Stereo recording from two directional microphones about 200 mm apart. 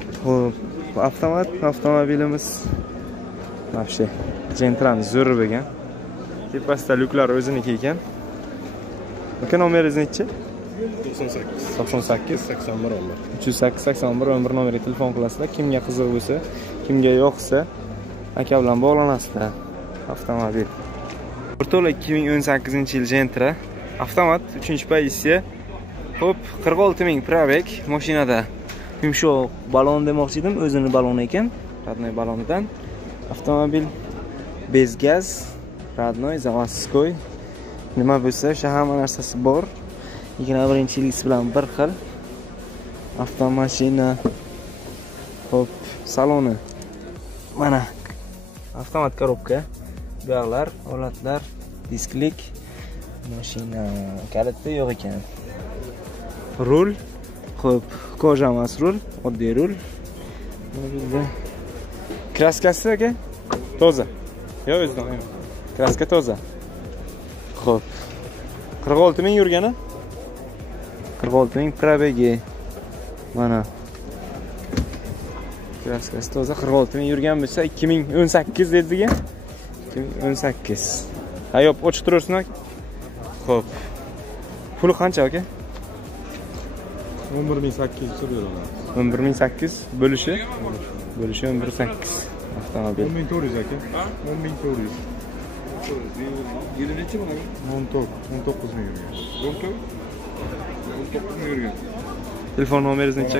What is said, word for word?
Xo'p, avtomat avtomobilimiz вообще Gentra'ni zo'r bo'lgan. Tepasida lyuklar o'ziniki ekan. Aka nomeringiz nechi? to'qson sakkiz to'qson sakkiz sakson bir o'n bir uch yuz sakkiz sakson bir o'n bir nomeriga telefon qilasizlar. Kimga qiziq bo'lsa, kimga yoqsa aka bilan bog'lanasizlar. Avtomobil O'rtoqlar ikki ming o'n sakkizinchi yil Gentra avtomat uchinchi pozitsiya. Xo'p, qirq olti ming probeg. Mashinada yumshoq balon demoqchi edim, o'zini baloni ekan, radnoy balonidan. Avtomobil bez gaz, radnoy, заводской. Nima bo'lsa, o'sha hamma narsasi bor. yigirma birinchi yilgisi bilan bir xil avtomashina. Xo'p, saloni mana avtomat korobka, buyog'lar, holatlar, disklik, mashina kaliti yo'q ekan. Rul, xo'p, koja emas rul, oddiy rul. Mana kraskasi aka toza. Yo'q, o'zidan. Kraska toza. Xo'p. qirq olti ming yurgani? qirq olti ming probegi. Mana. Kraskasi toza, qirq olti ming yurgan bo'lsa, ikki ming o'n sakkiz dediga. ikki ming o'n sakkiz. Hayop ochib turursin aka. Xo'p. Puli qancha aka? o'n bir ming sakkiz yuz beraman. o'n bir ming sakkiz bo'lishi? Bo'lishi o'n bir ming sakkiz. Avtomobil. o'n ming to'rt yuz aka. o'n ming to'rt yuz. Yili necha bo'ladi? o'n to'qqiz ming yurgan. o'n to'qqiz ming yurgan. Telefon nomeringiz necha?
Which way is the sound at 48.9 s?
10° left (ahead or behind).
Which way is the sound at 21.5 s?
10° right (ahead or behind).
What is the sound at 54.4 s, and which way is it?
Speech, 20° right (ahead or behind).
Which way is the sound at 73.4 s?
15° right (ahead or behind).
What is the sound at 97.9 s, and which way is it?
Speech, 55° left (ahead or behind).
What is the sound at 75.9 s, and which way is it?
Speech, 10° left (ahead or behind).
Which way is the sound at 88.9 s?
10° right (ahead or behind).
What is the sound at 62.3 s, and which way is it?
Speech, 25° left (ahead or behind).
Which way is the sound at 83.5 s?
Centre (ahead or behind).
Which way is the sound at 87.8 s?
50° left (ahead or behind).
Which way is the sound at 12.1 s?
25° right (ahead or behind).